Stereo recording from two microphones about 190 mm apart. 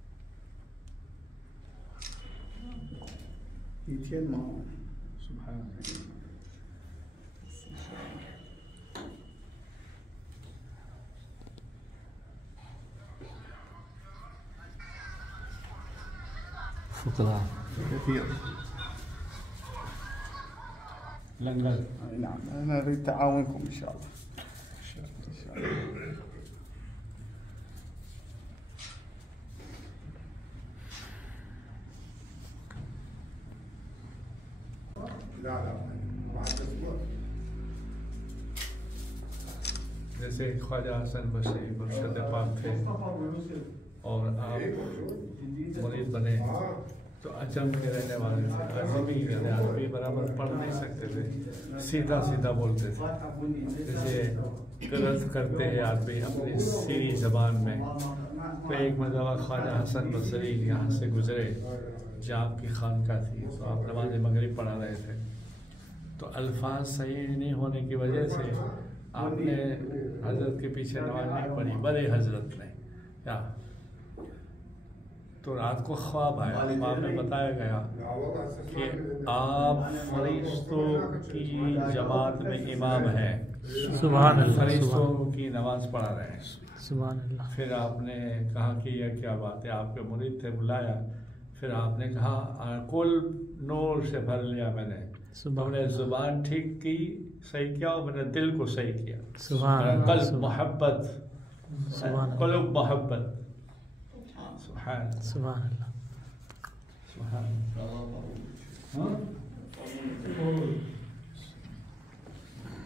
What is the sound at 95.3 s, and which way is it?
A man's voice, 15° right (ahead or behind).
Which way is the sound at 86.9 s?
15° right (ahead or behind).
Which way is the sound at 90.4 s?
10° left (ahead or behind).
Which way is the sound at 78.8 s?
10° left (ahead or behind).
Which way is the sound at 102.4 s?
5° left (ahead or behind).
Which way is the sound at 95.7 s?
10° left (ahead or behind).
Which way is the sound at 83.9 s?
10° right (ahead or behind).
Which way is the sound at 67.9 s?
5° left (ahead or behind).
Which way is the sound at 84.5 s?
10° left (ahead or behind).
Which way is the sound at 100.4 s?
Centre (ahead or behind).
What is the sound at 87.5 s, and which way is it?
A man's voice, 10° left (ahead or behind).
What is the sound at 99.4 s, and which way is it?
Speech, 15° right (ahead or behind).